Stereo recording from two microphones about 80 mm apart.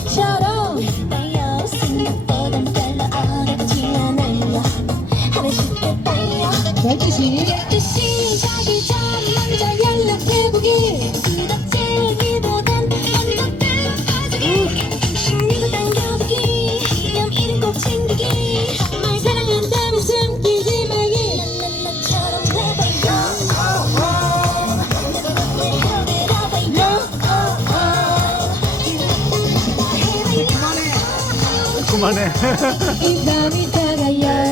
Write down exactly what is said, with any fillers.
열두 시 열두 시 자기 전 먼저 연락해보기 쓰러지기보단 먼저 떼어주기 신나고 당겨보기 염일은 꼭 챙기기 정말 사랑한다면 숨기지 말기 난 나처럼 내버려 내가 왜 그대로 봐요 그만해 그만해 이 밤이 다가요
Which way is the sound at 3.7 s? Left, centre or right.
Left.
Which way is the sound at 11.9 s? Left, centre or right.
Left.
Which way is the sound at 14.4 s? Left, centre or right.
Centre.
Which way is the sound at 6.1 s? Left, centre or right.
Left.